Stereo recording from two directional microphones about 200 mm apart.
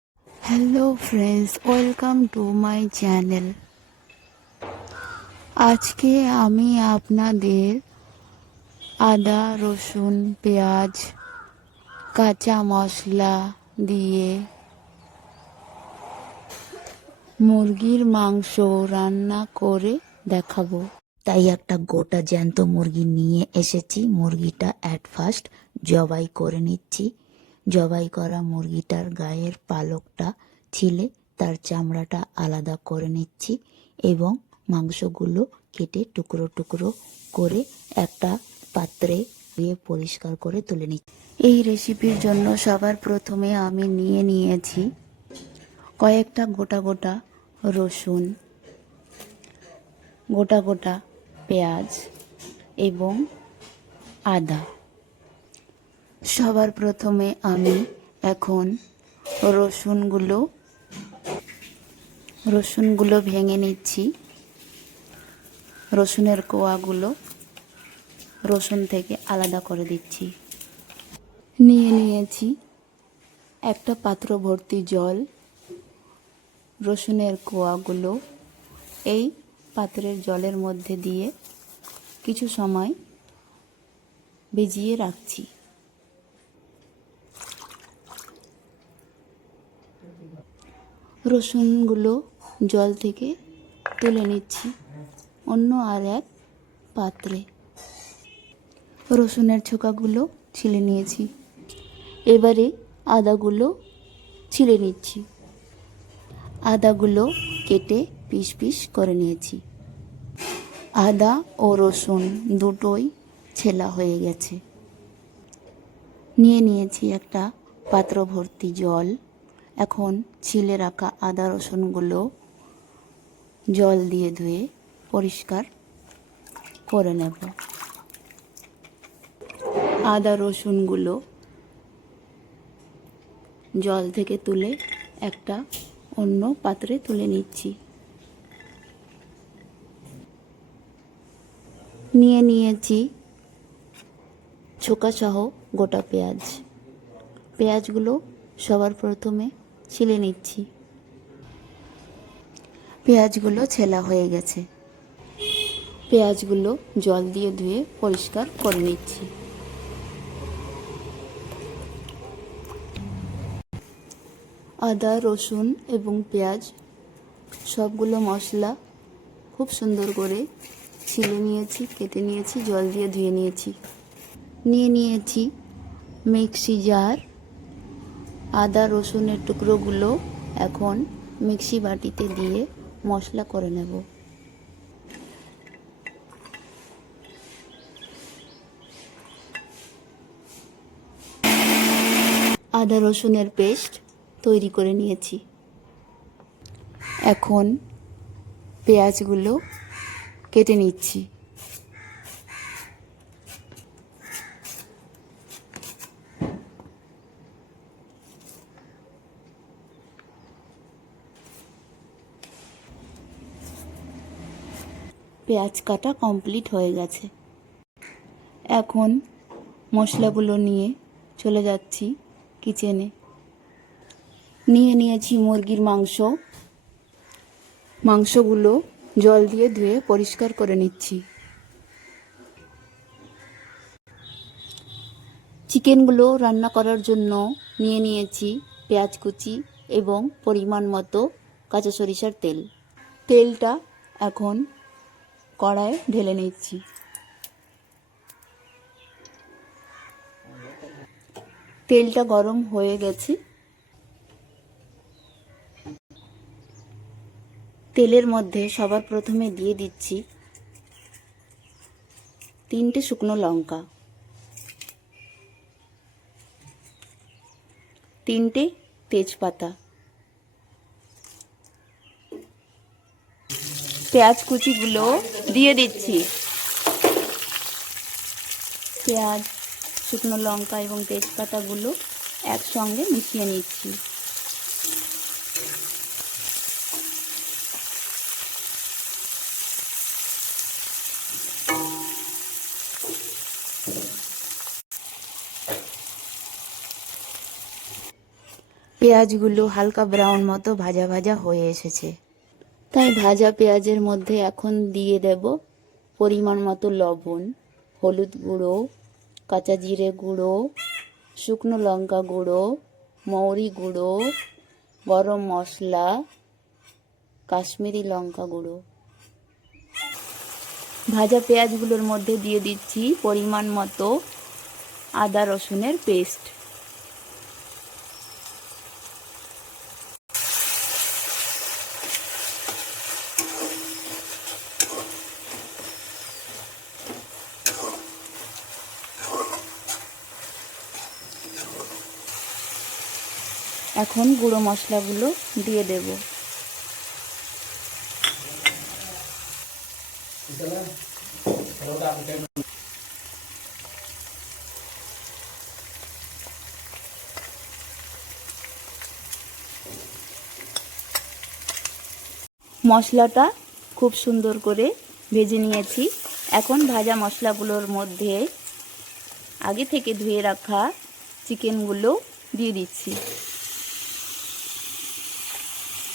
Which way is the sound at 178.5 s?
35° right (ahead or behind).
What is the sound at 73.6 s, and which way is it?
A woman's voice, 40° right (ahead or behind).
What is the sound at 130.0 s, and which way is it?
Speech, 10° right (ahead or behind).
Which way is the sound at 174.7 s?
40° right (ahead or behind).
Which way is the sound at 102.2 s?
35° right (ahead or behind).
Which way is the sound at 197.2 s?
45° right (ahead or behind).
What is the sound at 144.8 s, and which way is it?
A woman's voice, 35° right (ahead or behind).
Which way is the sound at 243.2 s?
20° right (ahead or behind).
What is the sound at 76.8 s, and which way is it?
A woman's voice, 40° right (ahead or behind).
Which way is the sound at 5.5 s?
45° right (ahead or behind).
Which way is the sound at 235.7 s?
40° right (ahead or behind).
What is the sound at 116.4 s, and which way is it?
Speech, 50° right (ahead or behind).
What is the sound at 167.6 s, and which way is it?
Speech, 20° right (ahead or behind).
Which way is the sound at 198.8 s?
45° right (ahead or behind).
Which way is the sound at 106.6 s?
40° right (ahead or behind).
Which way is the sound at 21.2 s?
50° right (ahead or behind).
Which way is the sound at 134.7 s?
15° left (ahead or behind).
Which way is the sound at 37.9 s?
45° right (ahead or behind).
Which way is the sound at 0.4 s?
40° right (ahead or behind).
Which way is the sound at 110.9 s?
45° right (ahead or behind).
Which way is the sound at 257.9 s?
10° right (ahead or behind).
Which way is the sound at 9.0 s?
40° right (ahead or behind).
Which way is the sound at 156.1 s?
15° right (ahead or behind).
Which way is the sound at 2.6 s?
45° right (ahead or behind).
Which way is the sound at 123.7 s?
50° right (ahead or behind).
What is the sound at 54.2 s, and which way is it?
Speech, 40° right (ahead or behind).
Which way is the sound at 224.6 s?
35° right (ahead or behind).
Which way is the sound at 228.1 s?
50° right (ahead or behind).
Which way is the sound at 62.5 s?
40° right (ahead or behind).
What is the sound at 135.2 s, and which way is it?
Speech, 5° right (ahead or behind).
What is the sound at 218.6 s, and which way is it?
A woman's voice, 25° right (ahead or behind).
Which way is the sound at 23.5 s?
50° right (ahead or behind).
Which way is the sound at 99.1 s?
50° right (ahead or behind).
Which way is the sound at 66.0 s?
45° right (ahead or behind).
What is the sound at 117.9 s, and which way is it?
A woman's voice, 50° right (ahead or behind).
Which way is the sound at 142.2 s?
40° right (ahead or behind).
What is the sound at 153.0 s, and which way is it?
A woman's voice, 50° right (ahead or behind).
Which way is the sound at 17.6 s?
30° right (ahead or behind).